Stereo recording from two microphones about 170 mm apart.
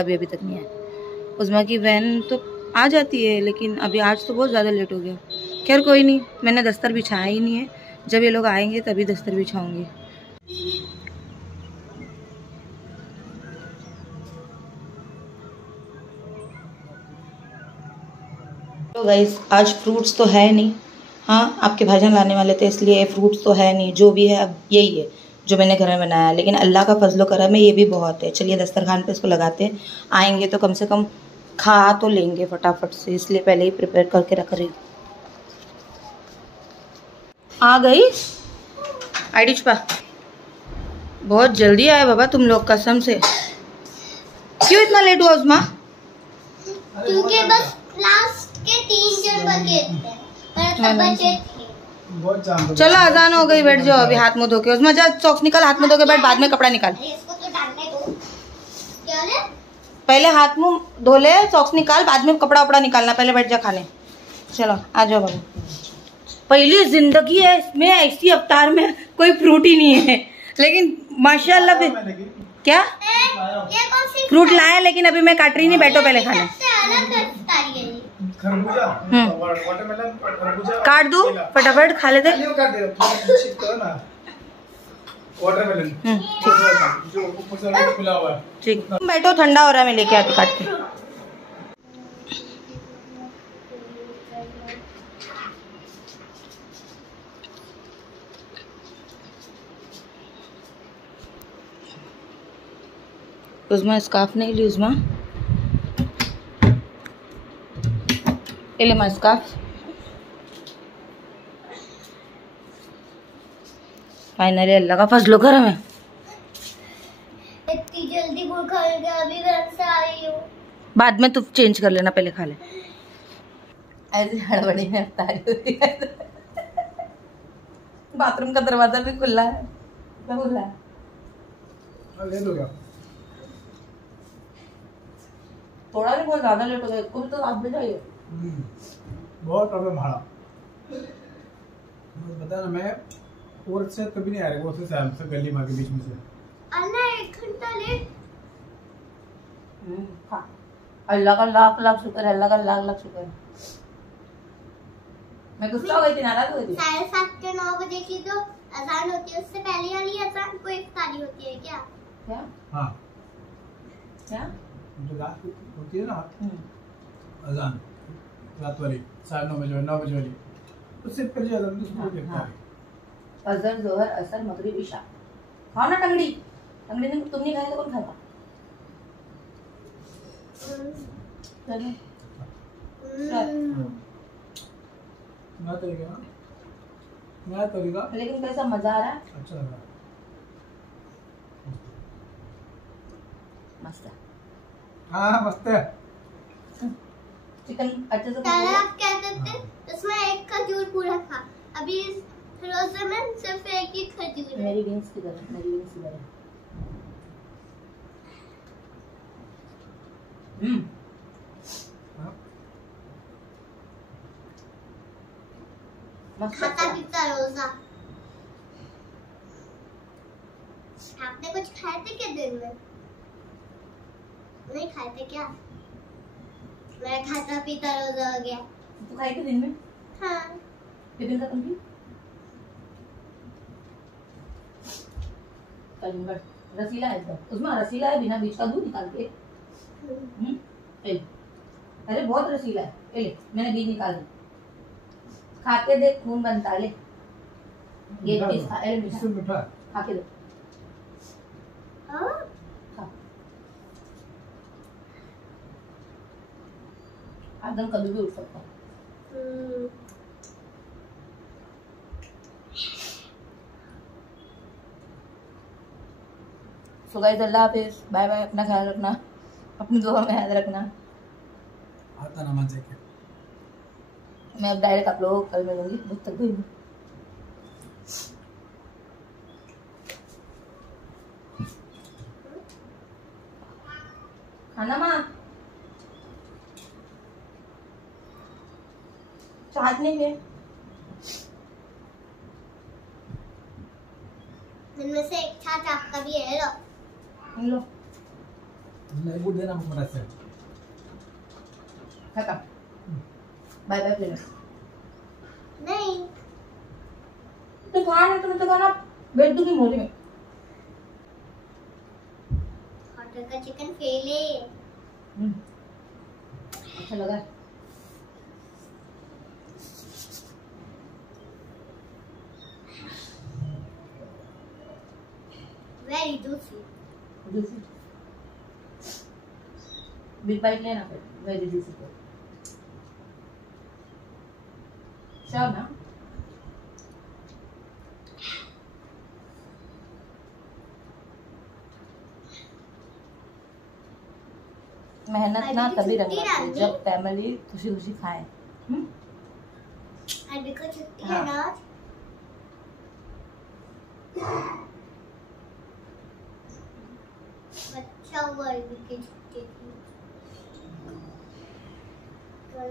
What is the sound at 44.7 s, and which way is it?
Speech, centre (ahead or behind).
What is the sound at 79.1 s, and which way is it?
A woman's voice, 10° right (ahead or behind).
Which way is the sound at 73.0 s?
65° right (ahead or behind).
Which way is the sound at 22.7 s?
15° right (ahead or behind).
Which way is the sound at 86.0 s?
Centre (ahead or behind).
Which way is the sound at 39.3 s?
5° right (ahead or behind).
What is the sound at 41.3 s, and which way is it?
Speech, 5° right (ahead or behind).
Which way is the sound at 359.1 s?
Centre (ahead or behind).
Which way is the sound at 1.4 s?
15° right (ahead or behind).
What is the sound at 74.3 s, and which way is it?
A woman's voice, 10° right (ahead or behind).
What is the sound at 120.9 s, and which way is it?
A woman's voice, 20° right (ahead or behind).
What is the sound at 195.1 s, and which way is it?
A man's voice, 15° left (ahead or behind).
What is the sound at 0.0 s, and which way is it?
A woman's voice, 10° right (ahead or behind).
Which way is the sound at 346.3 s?
Centre (ahead or behind).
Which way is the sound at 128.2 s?
20° right (ahead or behind).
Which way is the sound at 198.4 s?
Centre (ahead or behind).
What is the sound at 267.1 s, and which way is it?
A woman's voice, 20° right (ahead or behind).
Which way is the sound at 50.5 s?
30° right (ahead or behind).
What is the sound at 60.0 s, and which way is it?
A man's voice, centre (ahead or behind).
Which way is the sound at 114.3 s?
5° right (ahead or behind).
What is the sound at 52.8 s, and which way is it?
A man's voice, 5° left (ahead or behind).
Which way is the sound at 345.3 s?
15° right (ahead or behind).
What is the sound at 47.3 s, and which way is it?
A child's voice, 10° right (ahead or behind).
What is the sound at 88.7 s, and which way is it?
A woman's voice, 10° right (ahead or behind).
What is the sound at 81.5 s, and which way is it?
A woman's voice, centre (ahead or behind).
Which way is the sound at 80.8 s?
10° right (ahead or behind).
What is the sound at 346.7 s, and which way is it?
Speech, 15° right (ahead or behind).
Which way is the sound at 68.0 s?
15° right (ahead or behind).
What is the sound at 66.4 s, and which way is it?
A man's voice, 10° right (ahead or behind).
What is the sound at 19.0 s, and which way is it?
A woman's voice, 10° right (ahead or behind).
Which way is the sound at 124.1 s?
20° right (ahead or behind).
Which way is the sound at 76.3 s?
60° right (ahead or behind).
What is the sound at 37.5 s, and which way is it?
Speech, 15° right (ahead or behind).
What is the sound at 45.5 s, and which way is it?
A man's voice, centre (ahead or behind).